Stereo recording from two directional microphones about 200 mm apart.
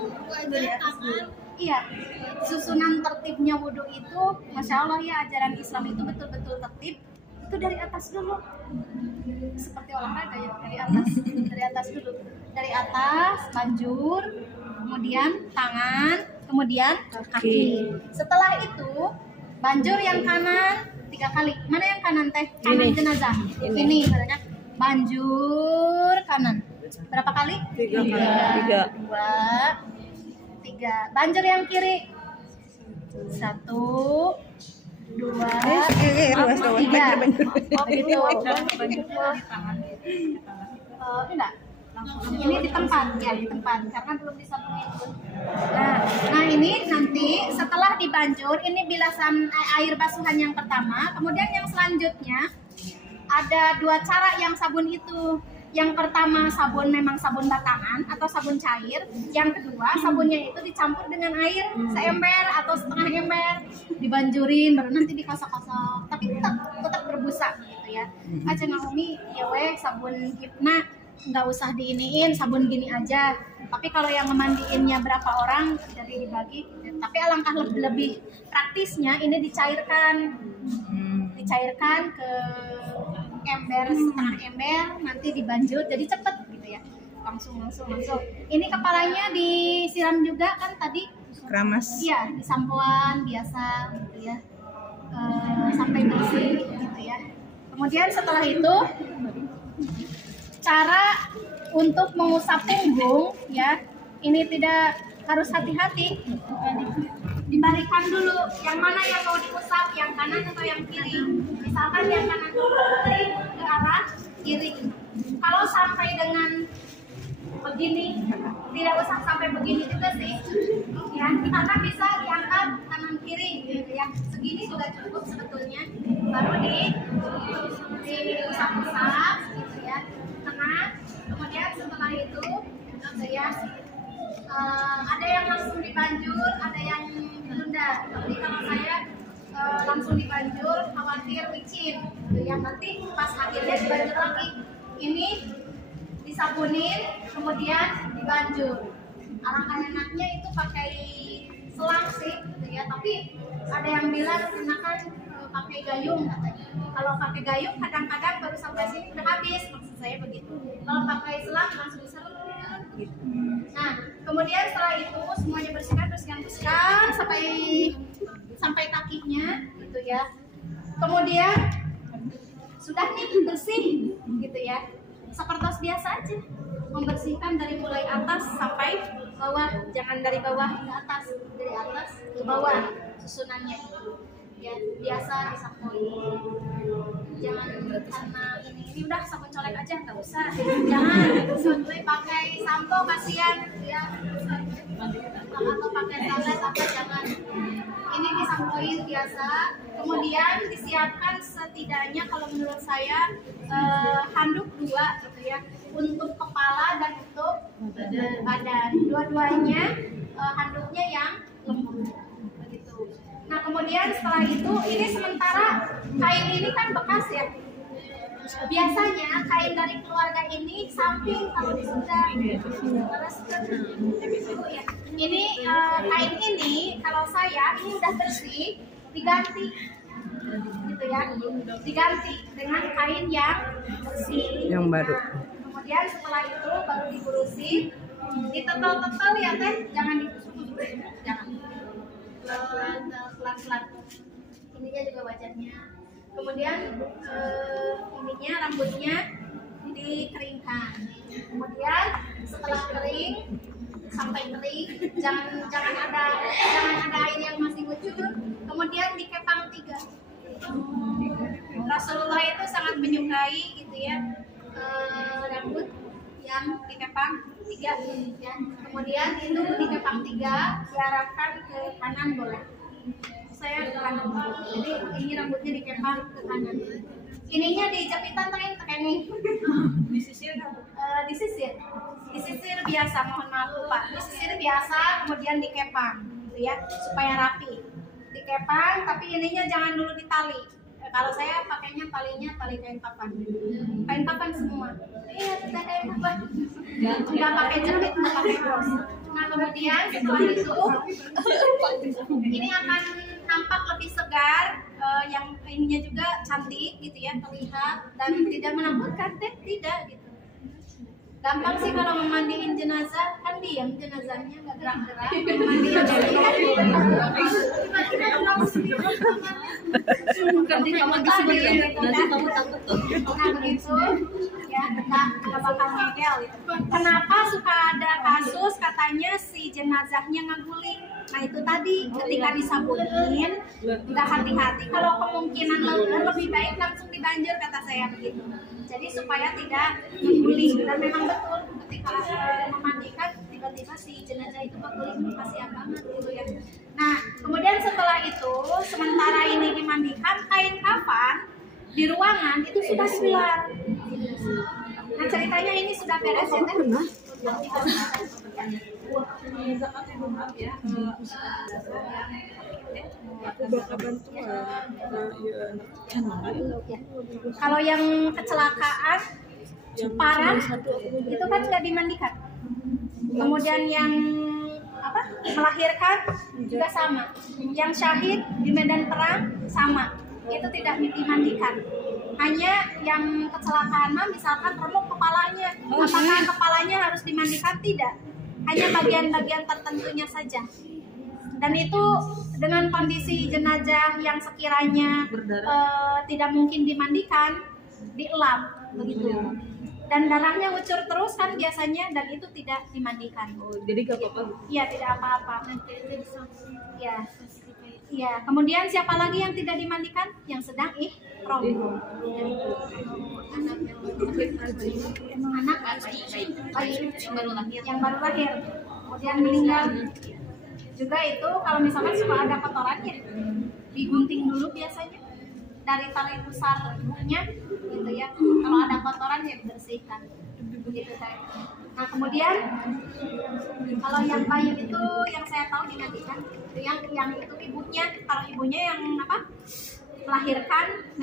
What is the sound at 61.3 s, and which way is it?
A woman's voice, 5° left (ahead or behind).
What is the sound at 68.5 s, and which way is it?
A woman's voice, 5° left (ahead or behind).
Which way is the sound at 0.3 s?
25° right (ahead or behind).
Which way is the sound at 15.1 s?
Centre (ahead or behind).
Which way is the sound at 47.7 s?
5° left (ahead or behind).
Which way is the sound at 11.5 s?
5° left (ahead or behind).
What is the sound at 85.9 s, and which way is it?
A woman's voice, 5° left (ahead or behind).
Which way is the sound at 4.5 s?
10° left (ahead or behind).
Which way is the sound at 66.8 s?
5° left (ahead or behind).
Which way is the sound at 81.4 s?
15° left (ahead or behind).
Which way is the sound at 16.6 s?
15° left (ahead or behind).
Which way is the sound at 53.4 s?
5° left (ahead or behind).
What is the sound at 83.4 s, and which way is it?
A woman's voice, 5° left (ahead or behind).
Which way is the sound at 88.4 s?
Centre (ahead or behind).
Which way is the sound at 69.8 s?
10° left (ahead or behind).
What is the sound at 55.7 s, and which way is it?
A woman's voice, 5° left (ahead or behind).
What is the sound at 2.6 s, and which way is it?
A woman's voice, 10° left (ahead or behind).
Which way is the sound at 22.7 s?
15° right (ahead or behind).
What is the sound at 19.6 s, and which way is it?
A woman's voice, 5° left (ahead or behind).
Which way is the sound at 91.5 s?
50° left (ahead or behind).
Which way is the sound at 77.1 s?
5° left (ahead or behind).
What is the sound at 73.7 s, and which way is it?
A woman's voice, 10° left (ahead or behind).